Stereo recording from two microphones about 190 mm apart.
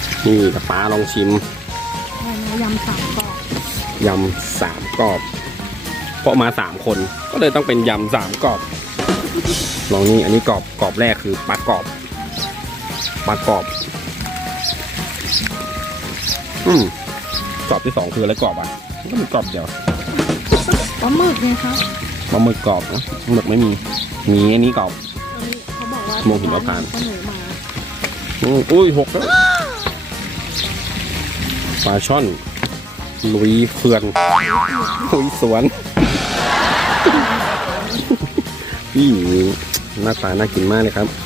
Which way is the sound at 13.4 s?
5° right (ahead or behind).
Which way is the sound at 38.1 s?
25° right (ahead or behind).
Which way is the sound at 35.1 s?
10° right (ahead or behind).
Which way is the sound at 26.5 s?
25° right (ahead or behind).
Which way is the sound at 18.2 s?
40° right (ahead or behind).